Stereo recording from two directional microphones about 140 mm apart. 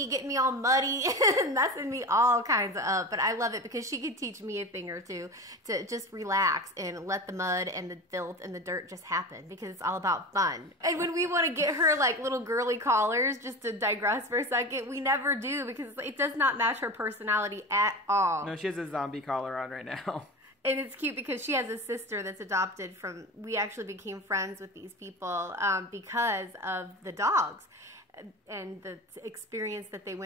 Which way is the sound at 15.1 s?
20° right (ahead or behind).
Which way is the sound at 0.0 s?
25° right (ahead or behind).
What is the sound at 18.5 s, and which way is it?
Speech, centre (ahead or behind).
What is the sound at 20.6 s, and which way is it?
A woman's voice, 15° right (ahead or behind).